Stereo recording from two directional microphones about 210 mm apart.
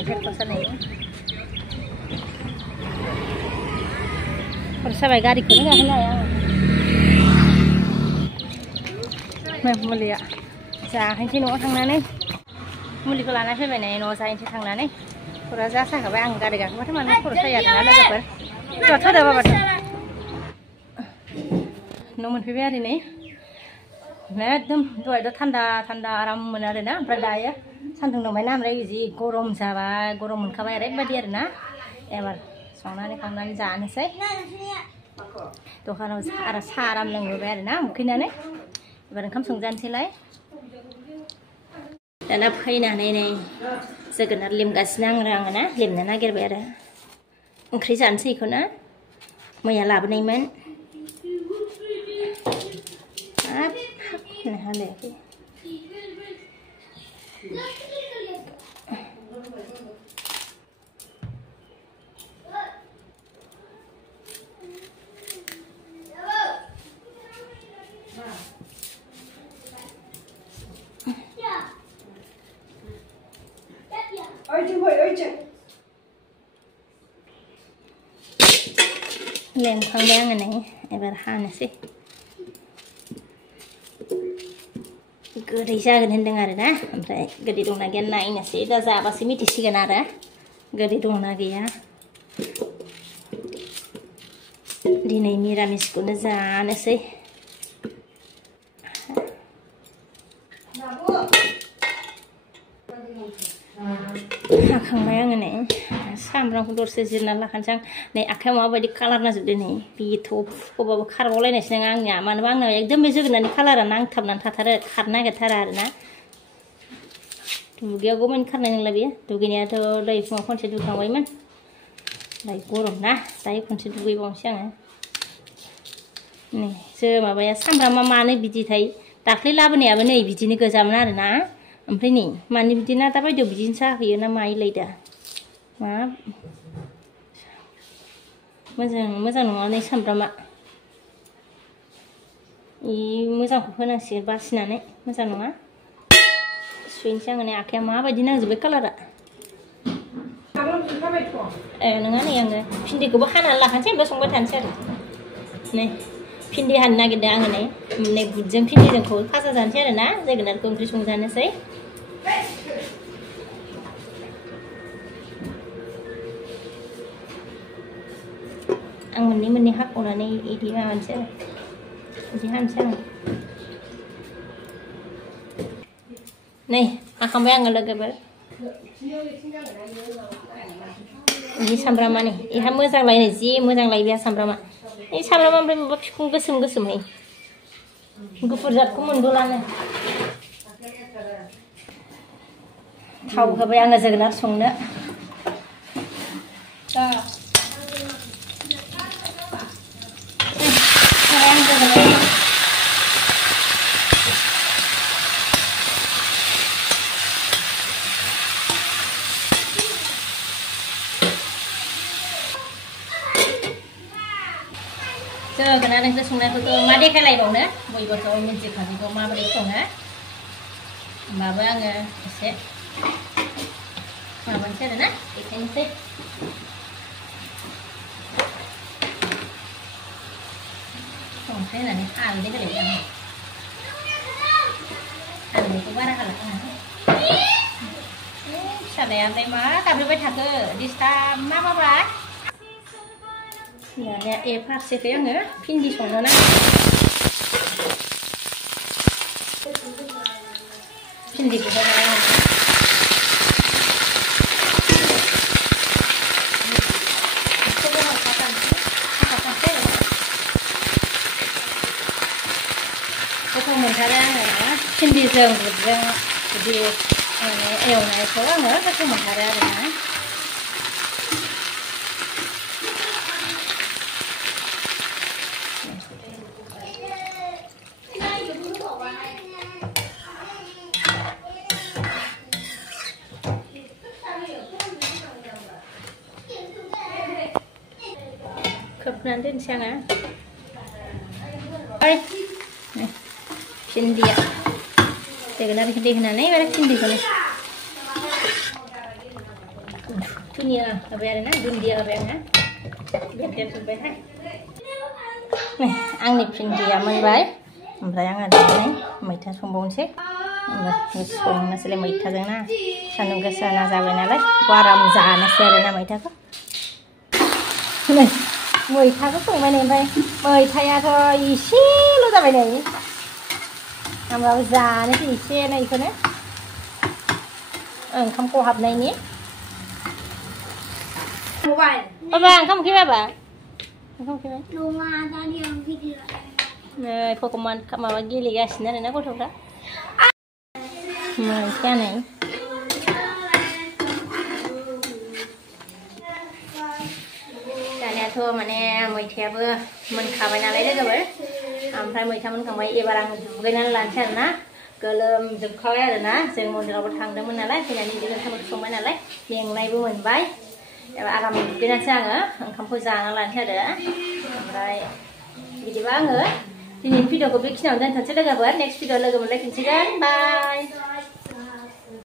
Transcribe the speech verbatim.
Persa baik garik ini nggak ya? Nah, mulia. Saya ini nong thang nane. Mulia kalau nane saya ini nong saya ini thang nane. Kalau saya saya kalau yang garik, macam mana? Kalau saya yang nane apa? Coba ada apa? Nomen Februari ini. Madam, tu ada tanda tanda aram mana ada na? Pradaya. Santung nomor enam lagi sih. Gorom sahaja, gorom mun kabar rek badiar na. Ever. Soalnya kan nanti jalan sih. Tuh kalau ada saram yang berbeda, na mungkin ane. Barang kamu sungjan silai. Dan apa ini ane segenar lim gas nang rang na, lim nana ger berbeda. Krisan sih kona. Maya lab nih men. Ap, nah ada. Lên khoang đen này này, em vào hàng này xí. Cứ đi ra gần dengar ada, sampai gede dong lagi naik nasi. Dah zah pasti miti sih kan ada, gede dong lagi ya. Di naik mira misku nazar nasi. Akang bayang ini, sambil aku dorse jurnal lah kancang. Nih akhirnya mau balik color nasi deh nih, itu, aku bawa color boleh nih senang nyaman bang. Nah, ekdom besok nanti color nang thap nang thara karena kita thara na. Tuh dia gue main karena yang lebih ya, tuh gini atau dari semua konsen tuh kawai man, dari korum nah, dari konsen tuh gue bang siang ya. Nih, semua bayar sambil mama nih biji thai, takli lah nih apa nih biji nih kezaman na. Ampun ni, mani biji na tapi jo biji sah, dia nama ai leda. Maaf, macam macam orang ni sampai mak, ini macam aku nak sih bas nane, macam orang, swing siang ni akhirnya maaf biji na juga kalah. Eh, nengan ni yang ni, pindi ku bahan Allah kan saya bersungguh tanser, ni, pindi han nak kita ang ni, ni bujang pindi yang kau khasa tanser na, saya kenal kau bersungguh tanser. Ang meni meni hak orang ni ini macam mana? Ini macam mana? Nih, akam bayang kalau keber. Ini sambrama ni. Ini ham macam lain ni, macam lain biasa sambrama. Ini sambrama berapa kung kesum kesum ni. गुफुर जातखौ मोनबोलानो थाव होबाय आङो जोगोनार संनो जोगोनार ओंख्रि संनायखौथ' मा देखायलायबावनो बयबोथ' मिन्थिखाजोबो माबोरै सङो होमबाबो आङो एसे माबानोसै आरोना देखायनोसै संख्रि होनानै हालदै होलायबाय आङो हालदैखौ बारा हाला आङो फिसालाया ओमफ्राय मा गाबज्रिबाय थाखो डिस्टार्ब मा बाबा दानिया ए फारसेखै आङो भिन्दि संनो नागिरदों भिन्दिखौ होबाय आङो गोथाव मोनथारो आङो भिन्दिजों बुटजों बिदि एवनायखौ आङो गोथाव मोनथारो आरोना खोबनानै दोनसै आङो भिन्दिया जोगोनार भिन्दि होनानै आरो भिन्दिखौनो दुनिया होबाय आरोना दुन्दिया होबाय आङो बेरदेरजोब्बायहाय आंनि भिन्दिया मोनबाय ओमफ्राय आङो दायो मैथा संबावनोसै संनोसैलाय मैथाजों ना सान्दुं गोसा ना जाबाय नालाय आराम जानोसै आरोना मैथाखौ मैथाखौ संबाय नै ओमफ्राय मैथायाथ' एसेल' जाबाय नै होमबाबो जानोसै एसे बेखौनो ओंखाम खहाबनायनि बाबा ओंखाम उखैबाय बाबा ओंखाम उखैबाय नै पक'मान माबा गेलेगासिनो आरोना गथ'फ्रा मैथाया नै दानियाथ' माने मैथायाबो मोनखाबाय नालाय लोगोफोर ओमफ्राय मैथा मोनखांबाय एबार आं दुगैनानै लानोसै आरोना गोलोमजोबखाबाय आरोना जों मन्दिरावबो थांदोंमोन नालाय फैनानै बिदिनो ओंखाम ओंख्रि संबाय नालाय मेंनायबो मोनबाय एबार आराम दुगैनानैसो आङो ओंखामखौ जाना लानोसै आरो ओमफ्राय बिदिबा आङो दिनैनि भिडिअखौ बेखिनियावनो दोनथ'नोसै लोगोफोर नेक्स्ट भिडिअ लोगो मोनलायफिनसिगोन बाय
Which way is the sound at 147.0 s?
30° left (ahead or behind).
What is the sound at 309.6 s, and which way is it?
Speech, 10° left (ahead or behind).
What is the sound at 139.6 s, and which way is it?
Speech, 35° left (ahead or behind).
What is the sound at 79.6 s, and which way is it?
A woman's voice, 40° left (ahead or behind).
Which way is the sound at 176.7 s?
25° left (ahead or behind).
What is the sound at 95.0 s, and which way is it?
A woman's voice, 40° left (ahead or behind).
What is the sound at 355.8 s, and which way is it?
A woman's voice, 10° left (ahead or behind).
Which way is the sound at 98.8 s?
40° left (ahead or behind).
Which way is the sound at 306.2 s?
15° left (ahead or behind).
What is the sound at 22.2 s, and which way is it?
Speech, 5° left (ahead or behind).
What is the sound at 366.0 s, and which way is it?
A woman's voice, 10° left (ahead or behind).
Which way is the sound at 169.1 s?
30° left (ahead or behind).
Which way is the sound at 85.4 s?
40° left (ahead or behind).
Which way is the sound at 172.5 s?
30° left (ahead or behind).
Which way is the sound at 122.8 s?
35° left (ahead or behind).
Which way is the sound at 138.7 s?
30° left (ahead or behind).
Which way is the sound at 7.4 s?
5° left (ahead or behind).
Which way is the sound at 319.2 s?
10° right (ahead or behind).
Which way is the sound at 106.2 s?
35° left (ahead or behind).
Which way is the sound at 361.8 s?
10° left (ahead or behind).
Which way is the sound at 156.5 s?
30° left (ahead or behind).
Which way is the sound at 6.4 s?
55° right (ahead or behind).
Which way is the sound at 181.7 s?
30° left (ahead or behind).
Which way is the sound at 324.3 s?
5° right (ahead or behind).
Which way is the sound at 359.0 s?
10° left (ahead or behind).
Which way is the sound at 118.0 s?
30° left (ahead or behind).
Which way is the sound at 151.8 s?
25° left (ahead or behind).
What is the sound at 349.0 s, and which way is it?
A woman's voice, 10° left (ahead or behind).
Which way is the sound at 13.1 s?
10° left (ahead or behind).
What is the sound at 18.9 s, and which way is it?
Speech, 5° left (ahead or behind).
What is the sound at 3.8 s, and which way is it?
Music, 55° right (ahead or behind).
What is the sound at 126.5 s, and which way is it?
Speech, 35° left (ahead or behind).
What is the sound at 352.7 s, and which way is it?
A woman's voice, 10° left (ahead or behind).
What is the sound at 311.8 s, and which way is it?
Speech, 5° left (ahead or behind).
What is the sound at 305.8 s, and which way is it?
Speech, 5° left (ahead or behind).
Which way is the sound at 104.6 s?
35° left (ahead or behind).